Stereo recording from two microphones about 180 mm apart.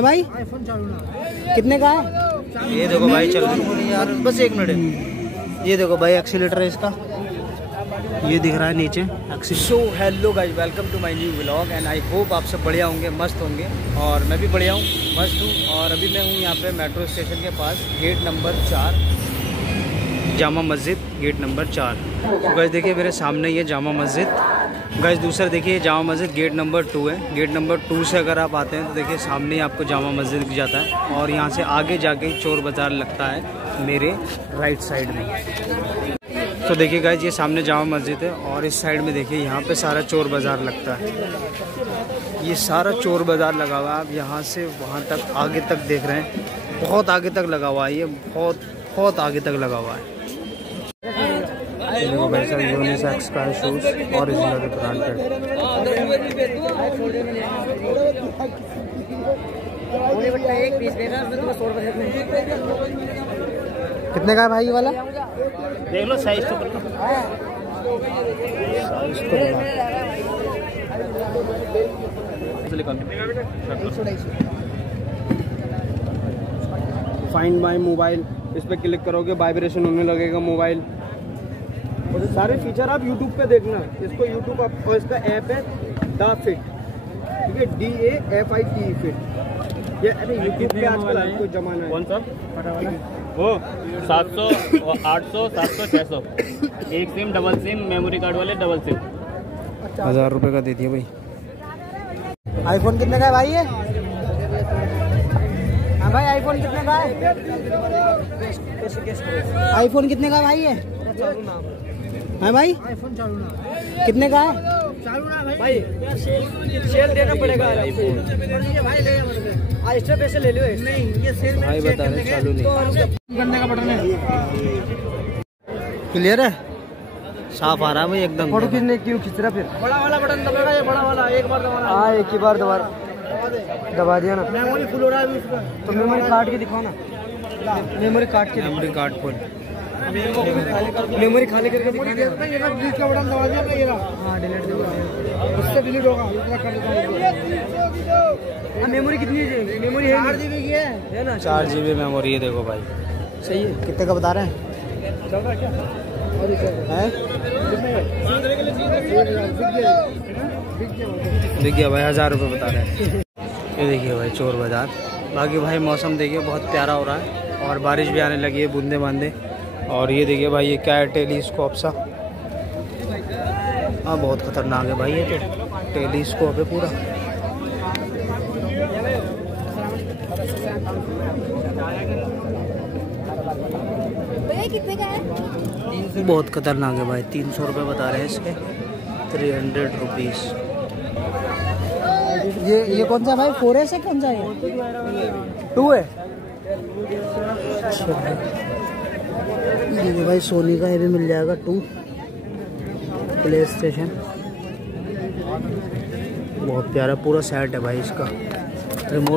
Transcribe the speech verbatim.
भाई कितने का है? ये देखो भाई चल रही यार, बस एक मिनट। ये देखो भाई एक्सीलेटर है इसका, ये दिख रहा है नीचे। So hello guys, welcome to my new vlog and I hope आप सब बढ़िया होंगे, मस्त होंगे। और मैं भी बढ़िया हूँ, मस्त हूँ। और अभी मैं हूँ यहाँ पे मेट्रो स्टेशन के पास, गेट नंबर चार, जामा मस्जिद, गेट नंबर चार। तो गाइस देखिए मेरे सामने ये जामा मस्जिद। गाइस दूसरा देखिए Jama Masjid gate number two है। गेट नंबर टू से अगर आप आते हैं तो देखिए सामने ही आपको जामा मस्जिद दिख जाता है। और यहाँ से आगे जाके चोर बाज़ार लगता है मेरे राइट साइड में। तो देखिए गाइस ये सामने जामा मस्जिद है और इस साइड में देखिए यहाँ पे सारा चोर बाज़ार लगता है। ये सारा चोर बाज़ार लगा हुआ है। आप यहाँ से वहाँ तक आगे तक देख रहे हैं, बहुत आगे तक लगा हुआ है। ये बहुत बहुत आगे तक लगा हुआ है। देखो भाई साहब यूनिसेक्स का है शूज़, ओरिजिनल ब्रांडेड। कितने का है भाई ये वाला? देख लो साइज तो साइज तो फाइंड माई मोबाइल, इस पर क्लिक करोगे वाइब्रेशन होने लगेगा मोबाइल। और सारे फीचर आप YouTube पे देखना। इसको YouTube आप, और इसका ऐप है द फिट, ठीक है, D A F I T fit. ये अरे YouTube पे आजकल आपको जमाना है। कौन सा वो सात सौ, आठ सौ, सात सौ, छः सौ, एक SIM, double SIM, memory card वाले डबल सिम। हजार रुपये का दे दिया भाई। आईफोन कितने का है भाई ये? हाँ भाई आईफोन कितने का है? आईफोन कितने का भाई ये? हाँ भाई आईफोन चालू ना कितने का है? चालू ना भाई, भाई सेल देना पड़ेगा आईफोन। भाई एक्स्ट्रा पैसे ले लो। नहीं ये सेल में भाई बता रहे चालू नहीं करने का बटन है। क्लियर है, साफ आ रहा है भाई एकदम। फोटो खींचने क्यों खींच रहा? फिर बड़ा वाला बटन दबाएगा, ये बड़ा वाला एक बार दबाना। हाँ एक ही बार दबा दबा दिया ना। मेमोरी फुल हो रहा है उसका, तो मेमोरी काट के दिखाओ ना। मेमोरी काट के, मेमोरी कार्ड फुल, मेमोरी खाली करके दिखाना। ये ना डिलीट का बटन दबा दिया, ये हां डिलीट होगा, उससे डिलीट होगा। इतना कर देता हूं। मेमोरी कितनी है? मेमोरी है चार जीबी की है, है ना? चार जीबी मेमोरी है। देखो भाई सही है। कितने का बता रहे हैं? चल रहा क्या है? देखिए भाई हजार रुपये बता रहे हैं। ये देखिए भाई चोर बाजार। बाकी भाई मौसम देखिए बहुत प्यारा हो रहा है और बारिश भी आने लगी है बूंदे बांदे। और ये देखिए भाई ये क्या है, टेलीस्कोप सा। हाँ बहुत खतरनाक है भाई, ये तो टेलीस्कोप है पूरा। कितने का है? बहुत खतरनाक है भाई। तीन सौ रुपये बता रहे हैं इसके, थ्री हंड्रेड रुपीज़। ये ये कौन सा भाई? फोर एस है? कौन सा है? टू है। देखिए भाई सोनी का ये भी मिल जाएगा, टू प्ले स्टेशन। बहुत प्यारा पूरा सेट है भाई इसका। रिमोट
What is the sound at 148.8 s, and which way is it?
Speech, 60° left (ahead or behind).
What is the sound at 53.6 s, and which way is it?
Speech, 70° left (ahead or behind).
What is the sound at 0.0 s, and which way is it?
Speech, 40° left (ahead or behind).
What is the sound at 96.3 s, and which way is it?
Speech, 50° left (ahead or behind).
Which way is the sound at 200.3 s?
15° left (ahead or behind).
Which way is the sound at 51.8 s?
70° left (ahead or behind).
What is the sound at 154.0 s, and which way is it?
A man's voice, 15° left (ahead or behind).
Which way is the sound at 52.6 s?
70° left (ahead or behind).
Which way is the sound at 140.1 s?
65° left (ahead or behind).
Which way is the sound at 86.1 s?
70° left (ahead or behind).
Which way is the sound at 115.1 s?
70° left (ahead or behind).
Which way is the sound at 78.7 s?
85° left.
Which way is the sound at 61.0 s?
70° left (ahead or behind).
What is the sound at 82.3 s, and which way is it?
Speech, 30° left (ahead or behind).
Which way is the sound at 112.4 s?
45° left (ahead or behind).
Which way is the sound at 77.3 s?
55° left (ahead or behind).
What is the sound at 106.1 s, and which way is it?
Speech, 10° left (ahead or behind).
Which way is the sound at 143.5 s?
35° left (ahead or behind).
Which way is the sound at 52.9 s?
15° left (ahead or behind).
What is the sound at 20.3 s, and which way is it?
Speech, centre (ahead or behind).